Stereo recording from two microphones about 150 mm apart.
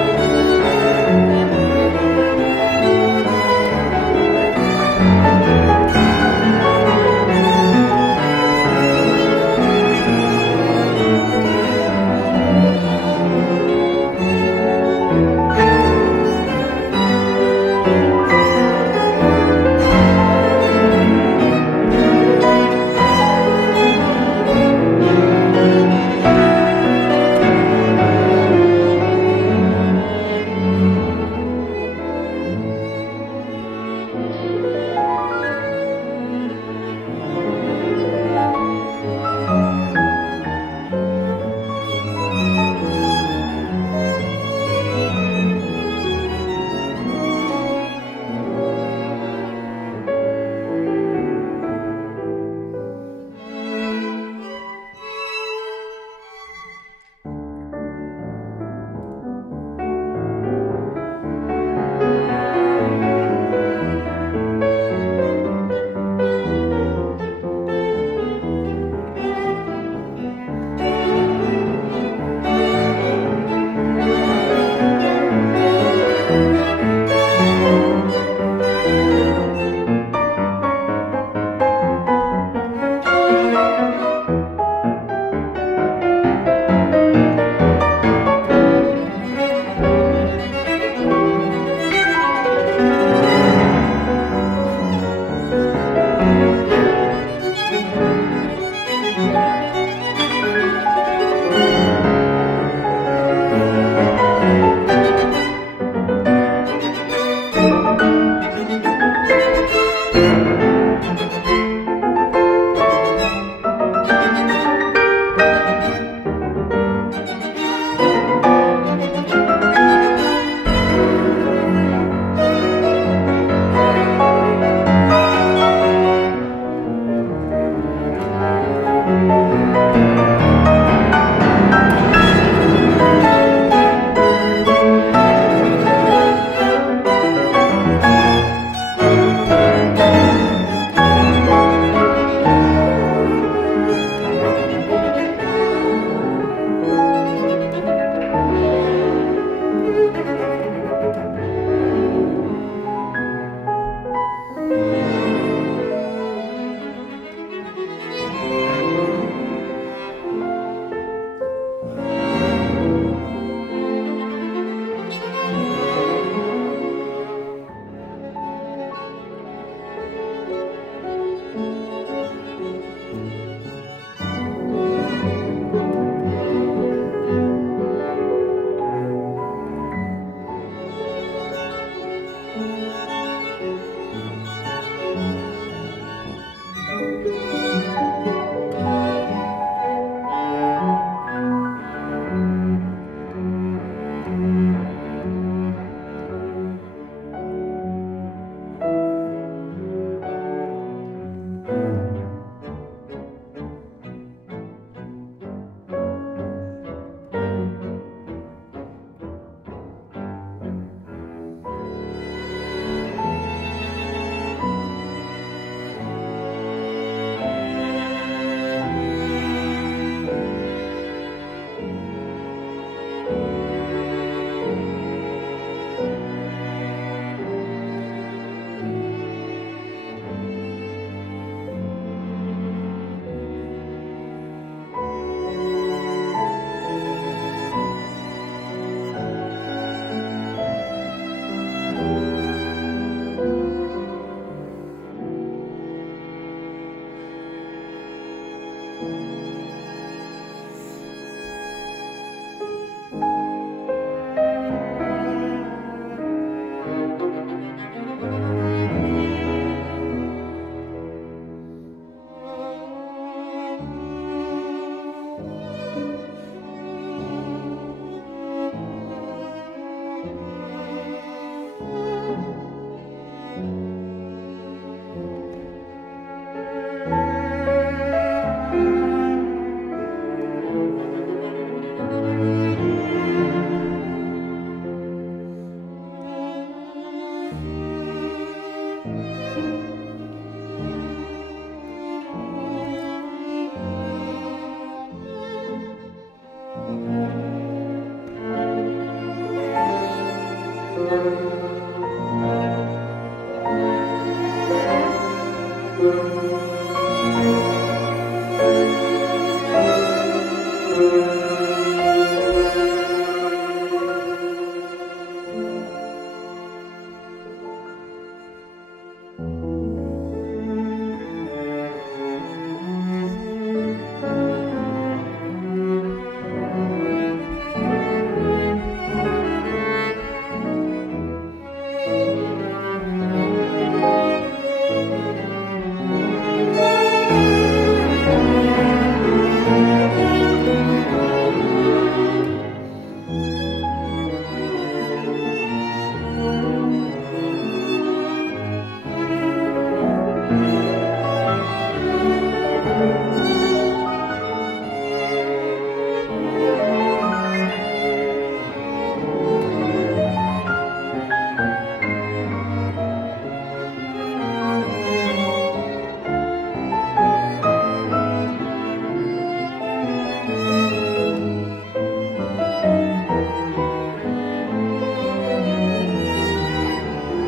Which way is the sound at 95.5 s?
15° right (ahead or behind).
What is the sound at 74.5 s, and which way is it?
Music, 5° left (ahead or behind).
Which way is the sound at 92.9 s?
Centre (ahead or behind).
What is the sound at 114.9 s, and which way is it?
Music, 5° right (ahead or behind).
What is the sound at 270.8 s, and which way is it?
Music, 20° right (ahead or behind).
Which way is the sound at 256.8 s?
35° left (ahead or behind).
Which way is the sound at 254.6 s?
5° left (ahead or behind).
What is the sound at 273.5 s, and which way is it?
Cello, 20° right (ahead or behind).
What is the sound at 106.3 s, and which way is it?
Music, centre (ahead or behind).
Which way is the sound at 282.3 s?
10° left (ahead or behind).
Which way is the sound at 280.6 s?
35° left (ahead or behind).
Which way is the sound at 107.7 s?
5° right (ahead or behind).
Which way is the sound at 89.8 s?
Centre (ahead or behind).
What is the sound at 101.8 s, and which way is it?
Music, 5° left (ahead or behind).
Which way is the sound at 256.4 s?
10° left (ahead or behind).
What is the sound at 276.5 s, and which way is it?
Music, 5° left (ahead or behind).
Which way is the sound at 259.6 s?
40° left (ahead or behind).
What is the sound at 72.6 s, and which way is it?
Music, 20° right (ahead or behind).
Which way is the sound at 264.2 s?
20° right (ahead or behind).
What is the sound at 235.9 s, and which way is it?
Music, 10° left (ahead or behind).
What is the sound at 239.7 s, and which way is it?
Music, 15° right (ahead or behind).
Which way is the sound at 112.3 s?
5° right (ahead or behind).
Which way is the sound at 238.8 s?
35° left (ahead or behind).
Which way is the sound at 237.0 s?
35° left (ahead or behind).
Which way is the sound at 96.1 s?
5° left (ahead or behind).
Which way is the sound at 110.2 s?
Centre (ahead or behind).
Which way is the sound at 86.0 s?
Centre (ahead or behind).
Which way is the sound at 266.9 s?
15° right (ahead or behind).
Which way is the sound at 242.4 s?
20° right (ahead or behind).